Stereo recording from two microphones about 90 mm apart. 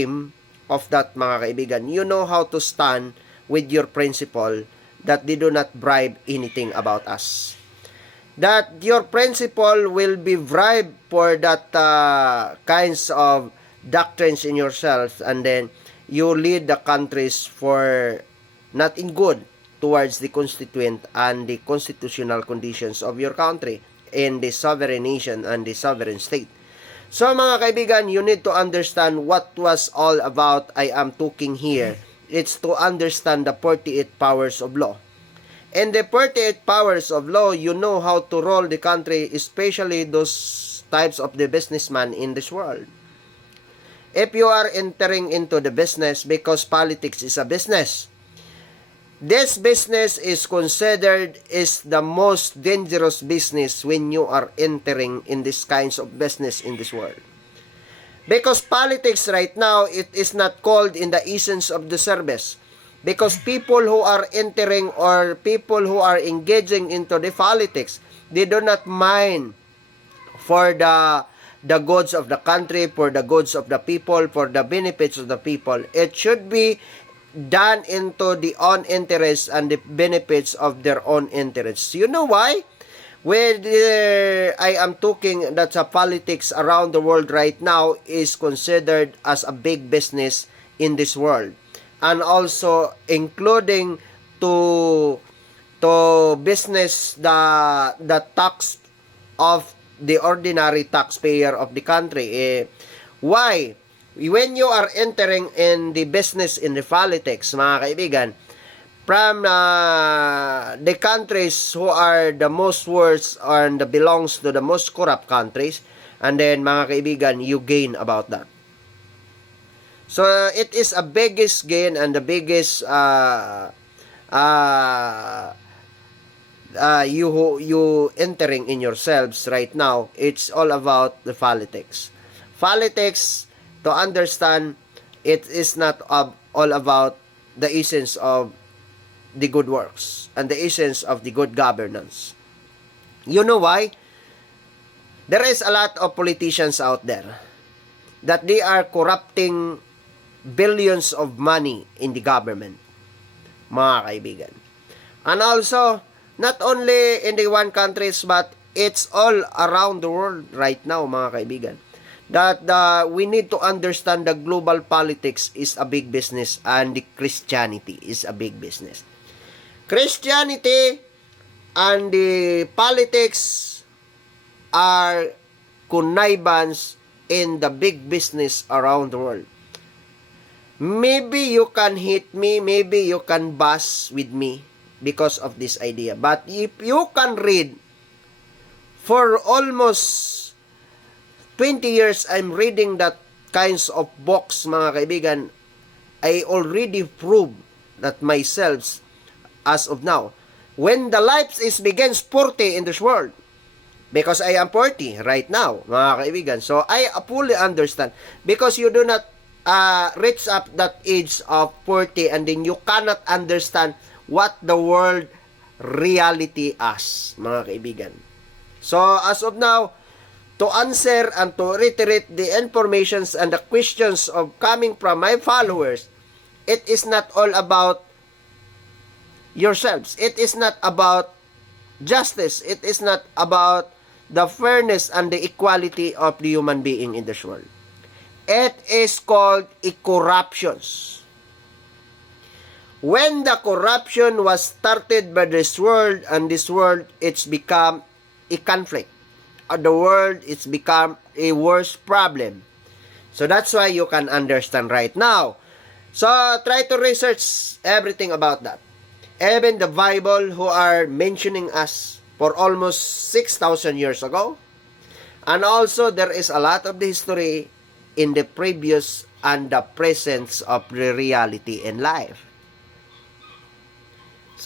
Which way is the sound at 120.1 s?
20° right (ahead or behind).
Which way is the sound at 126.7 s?
15° right (ahead or behind).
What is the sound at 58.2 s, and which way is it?
Speech, 15° right (ahead or behind).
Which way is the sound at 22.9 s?
20° right (ahead or behind).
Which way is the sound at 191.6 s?
10° right (ahead or behind).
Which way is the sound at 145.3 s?
20° right (ahead or behind).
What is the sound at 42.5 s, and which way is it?
Speech, centre (ahead or behind).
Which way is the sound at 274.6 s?
15° right (ahead or behind).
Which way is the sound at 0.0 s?
15° right (ahead or behind).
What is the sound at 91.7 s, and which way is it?
Speech, 15° right (ahead or behind).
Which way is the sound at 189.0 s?
15° right (ahead or behind).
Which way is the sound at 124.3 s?
20° right (ahead or behind).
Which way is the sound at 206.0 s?
15° right (ahead or behind).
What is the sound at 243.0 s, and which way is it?
Speech, 15° right (ahead or behind).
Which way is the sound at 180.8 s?
15° right (ahead or behind).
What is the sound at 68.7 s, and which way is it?
Speech, 20° right (ahead or behind).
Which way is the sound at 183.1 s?
15° right (ahead or behind).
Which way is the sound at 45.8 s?
15° right (ahead or behind).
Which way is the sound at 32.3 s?
15° right (ahead or behind).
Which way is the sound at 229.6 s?
15° right (ahead or behind).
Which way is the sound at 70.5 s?
15° right (ahead or behind).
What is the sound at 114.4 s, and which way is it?
Speech, 20° right (ahead or behind).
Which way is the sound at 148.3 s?
15° right (ahead or behind).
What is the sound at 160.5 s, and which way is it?
Speech, 15° right (ahead or behind).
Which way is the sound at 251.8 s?
20° right (ahead or behind).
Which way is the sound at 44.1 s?
20° right (ahead or behind).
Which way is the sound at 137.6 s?
20° right (ahead or behind).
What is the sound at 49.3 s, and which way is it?
Speech, 15° right (ahead or behind).